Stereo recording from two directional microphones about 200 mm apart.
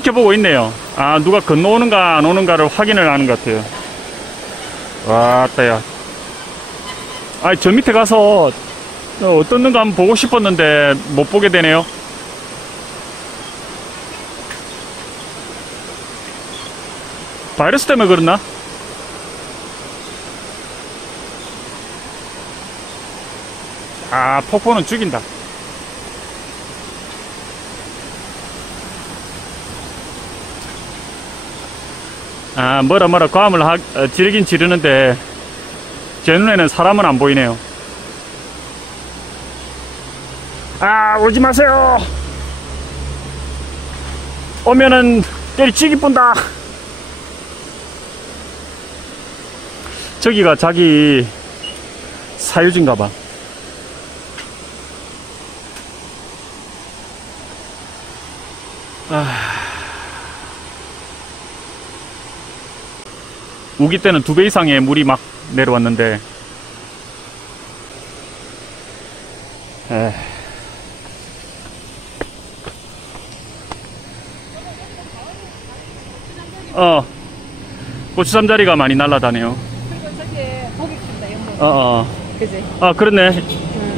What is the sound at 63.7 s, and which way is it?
Speech, centre (ahead or behind).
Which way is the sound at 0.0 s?
Centre (ahead or behind).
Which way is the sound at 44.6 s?
5° right (ahead or behind).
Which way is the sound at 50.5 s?
10° right (ahead or behind).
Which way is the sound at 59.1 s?
Centre (ahead or behind).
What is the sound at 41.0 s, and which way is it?
Speech, 10° left (ahead or behind).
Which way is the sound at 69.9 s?
15° right (ahead or behind).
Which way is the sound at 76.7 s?
Centre (ahead or behind).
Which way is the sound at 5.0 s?
5° right (ahead or behind).